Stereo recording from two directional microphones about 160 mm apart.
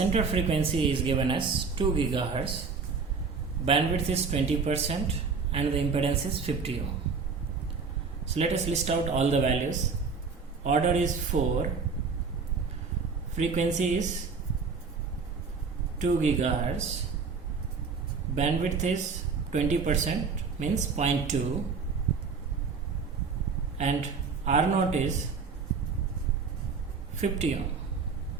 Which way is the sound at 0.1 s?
40° right (ahead or behind).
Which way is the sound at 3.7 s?
40° right (ahead or behind).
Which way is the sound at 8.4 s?
45° right (ahead or behind).